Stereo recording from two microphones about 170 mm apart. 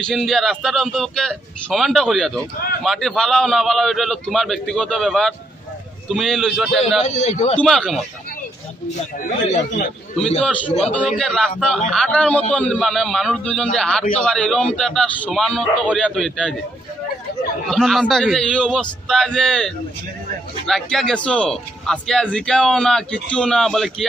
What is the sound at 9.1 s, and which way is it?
Speech, 50° left (ahead or behind).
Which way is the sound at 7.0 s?
45° left (ahead or behind).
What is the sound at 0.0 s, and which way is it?
A man's voice, centre (ahead or behind).